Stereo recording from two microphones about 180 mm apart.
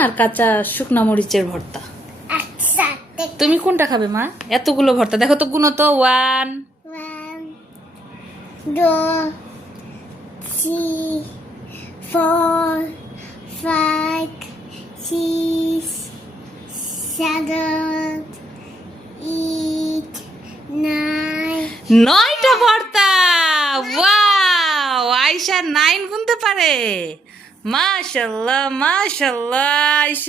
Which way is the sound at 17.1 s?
Centre (ahead or behind).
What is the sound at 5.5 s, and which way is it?
Speech, 15° right (ahead or behind).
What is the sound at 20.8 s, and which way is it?
Child singing, 5° right (ahead or behind).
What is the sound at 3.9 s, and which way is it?
A woman's voice, 25° right (ahead or behind).